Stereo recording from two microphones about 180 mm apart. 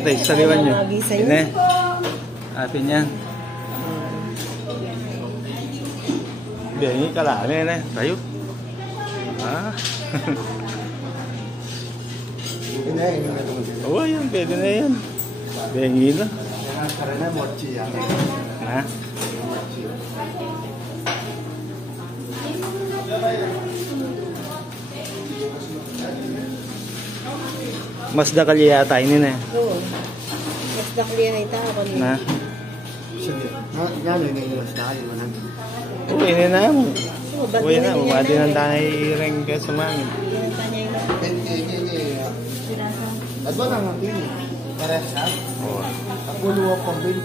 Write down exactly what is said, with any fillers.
Ate, sariwan nyo. Ini. Atin yan. Biar ini kalahnya nih, tayo. Ah. Ini, ini. Oh, yan, pwede na yan. Bengi na. Karena mochi yan. Nah. Mas dakali yata ini na. Oo. Mas dakali yata ako niya. Na. Sige. Nga ini mas dakali mo na. Oo, ini na mo. Oo, na. Umadi ng tanay ring ka sa mangin. Ini, ini, ini. Adwa na nga ini. Para sa? Oo. Ako luwa pambili.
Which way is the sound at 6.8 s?
5° right (ahead or behind).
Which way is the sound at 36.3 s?
10° right (ahead or behind).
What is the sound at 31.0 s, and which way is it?
Speech, 60° right (ahead or behind).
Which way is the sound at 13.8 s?
Centre (ahead or behind).